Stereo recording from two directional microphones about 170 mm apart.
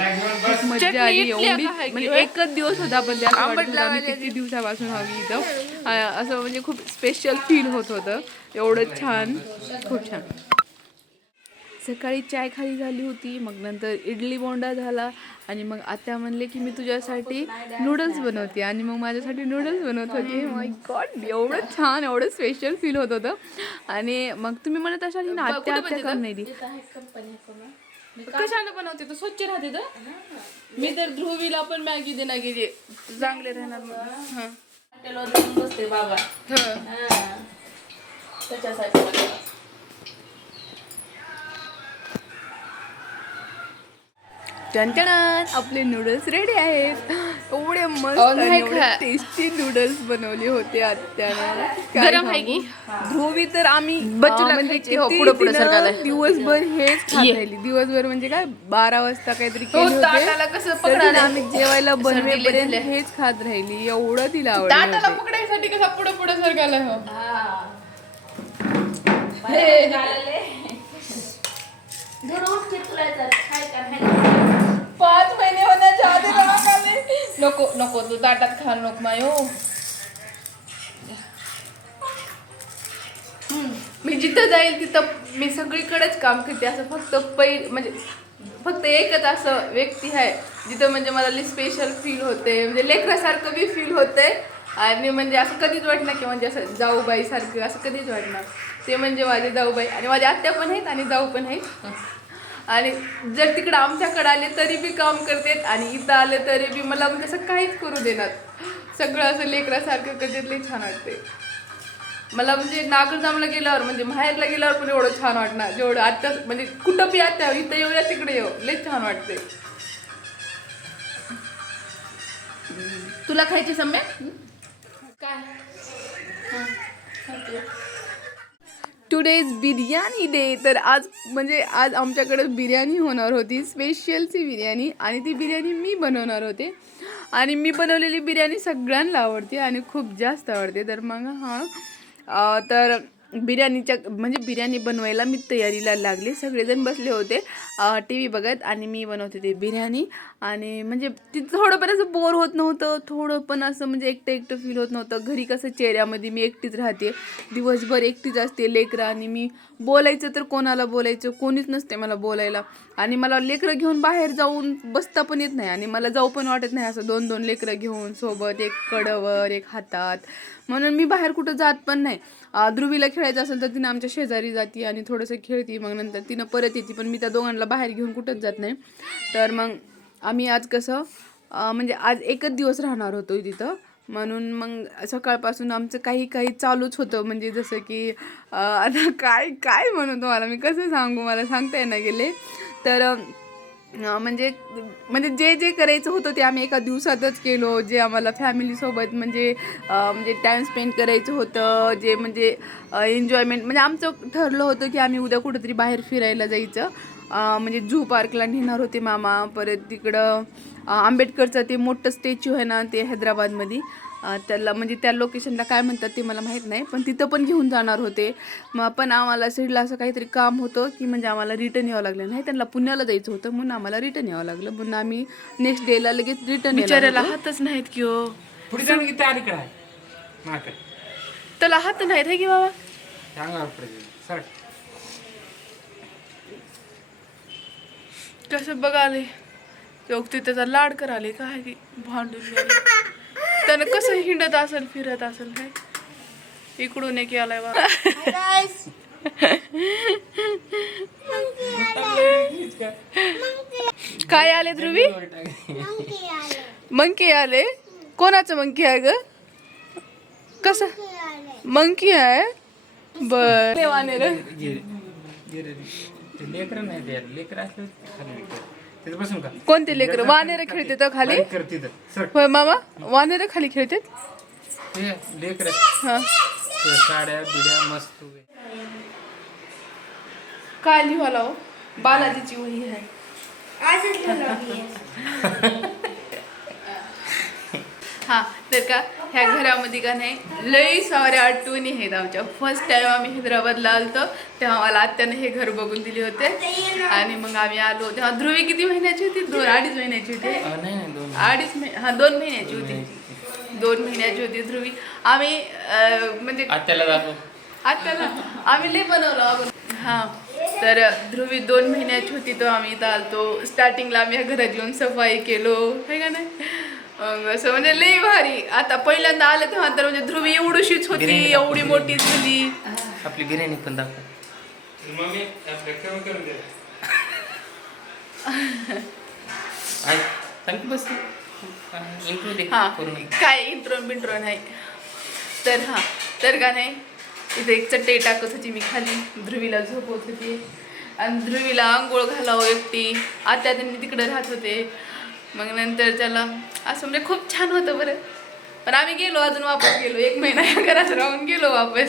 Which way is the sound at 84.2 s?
5° left (ahead or behind).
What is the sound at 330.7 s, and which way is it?
Speech, 20° right (ahead or behind).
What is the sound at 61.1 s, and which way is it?
Speech, 20° left (ahead or behind).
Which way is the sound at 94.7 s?
10° left (ahead or behind).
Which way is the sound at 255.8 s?
20° right (ahead or behind).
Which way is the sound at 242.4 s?
15° right (ahead or behind).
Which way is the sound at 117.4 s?
10° left (ahead or behind).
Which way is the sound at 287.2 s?
20° right (ahead or behind).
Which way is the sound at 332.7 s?
Centre (ahead or behind).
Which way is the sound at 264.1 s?
30° right (ahead or behind).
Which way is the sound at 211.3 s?
10° left (ahead or behind).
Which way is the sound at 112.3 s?
10° left (ahead or behind).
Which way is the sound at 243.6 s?
Centre (ahead or behind).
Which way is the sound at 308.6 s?
10° left (ahead or behind).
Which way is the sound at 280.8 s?
Centre (ahead or behind).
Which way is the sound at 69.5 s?
30° right (ahead or behind).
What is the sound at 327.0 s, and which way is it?
Dog, 20° right (ahead or behind).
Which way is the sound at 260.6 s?
20° right (ahead or behind).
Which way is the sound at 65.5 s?
35° right (ahead or behind).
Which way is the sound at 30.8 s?
40° right (ahead or behind).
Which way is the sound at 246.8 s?
5° right (ahead or behind).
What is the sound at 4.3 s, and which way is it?
Speech, 5° left (ahead or behind).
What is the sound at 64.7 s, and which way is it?
A woman's voice, centre (ahead or behind).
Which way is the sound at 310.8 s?
5° right (ahead or behind).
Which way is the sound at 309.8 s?
5° right (ahead or behind).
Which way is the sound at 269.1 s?
Centre (ahead or behind).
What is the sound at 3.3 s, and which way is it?
Speech, 15° left (ahead or behind).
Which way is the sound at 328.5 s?
Centre (ahead or behind).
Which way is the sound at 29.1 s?
30° right (ahead or behind).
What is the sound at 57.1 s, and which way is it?
A woman's voice, 35° left (ahead or behind).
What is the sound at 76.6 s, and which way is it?
Speech, 30° right (ahead or behind).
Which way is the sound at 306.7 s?
30° right (ahead or behind).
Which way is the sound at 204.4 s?
20° left (ahead or behind).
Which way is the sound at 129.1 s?
25° left (ahead or behind).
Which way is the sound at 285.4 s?
15° right (ahead or behind).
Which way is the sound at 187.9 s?
15° left (ahead or behind).